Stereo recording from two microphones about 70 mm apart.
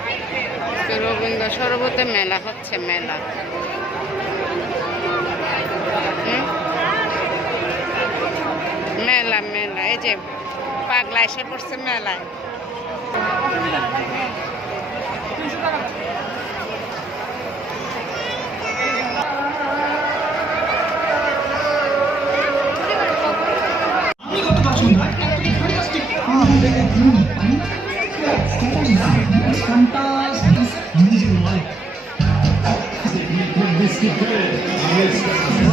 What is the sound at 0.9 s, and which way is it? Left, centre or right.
Speech, centre.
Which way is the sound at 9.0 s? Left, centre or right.
Centre.